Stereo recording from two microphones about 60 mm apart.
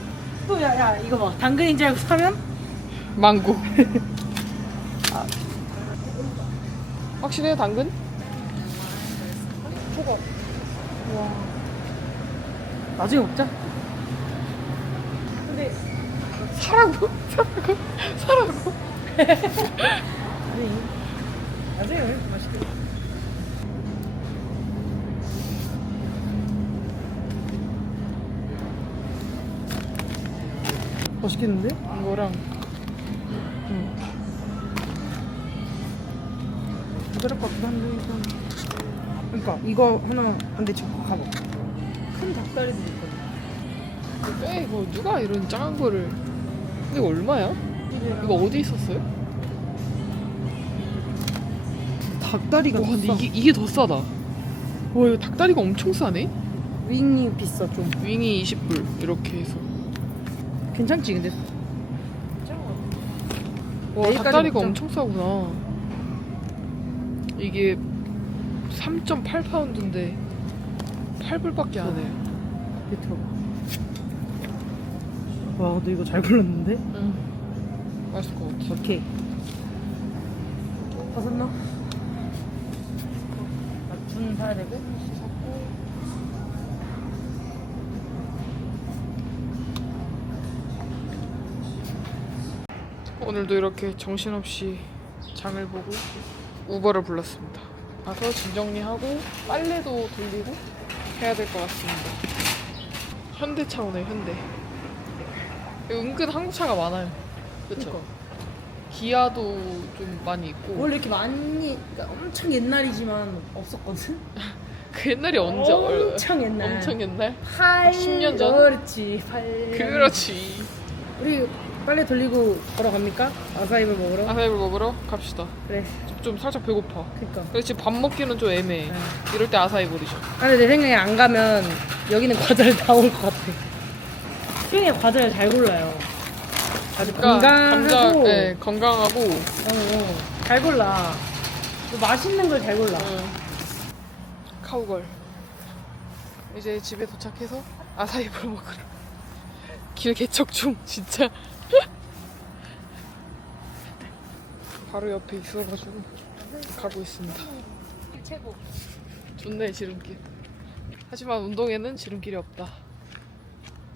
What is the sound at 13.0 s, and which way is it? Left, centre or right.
Speech, right.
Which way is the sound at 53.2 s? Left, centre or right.
Centre.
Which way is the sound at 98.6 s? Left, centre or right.
Centre.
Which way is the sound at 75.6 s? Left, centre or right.
Left.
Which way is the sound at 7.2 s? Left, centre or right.
Centre.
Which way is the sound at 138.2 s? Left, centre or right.
Centre.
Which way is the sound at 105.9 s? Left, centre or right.
Centre.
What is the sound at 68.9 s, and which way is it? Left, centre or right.
Speech, centre.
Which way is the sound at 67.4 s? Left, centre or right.
Centre.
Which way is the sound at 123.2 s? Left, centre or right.
Left.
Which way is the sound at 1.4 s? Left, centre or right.
Centre.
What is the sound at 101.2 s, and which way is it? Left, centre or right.
Speech, centre.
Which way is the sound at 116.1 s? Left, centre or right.
Left.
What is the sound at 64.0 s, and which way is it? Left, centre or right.
Speech, centre.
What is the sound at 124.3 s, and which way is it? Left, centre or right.
Speech, centre.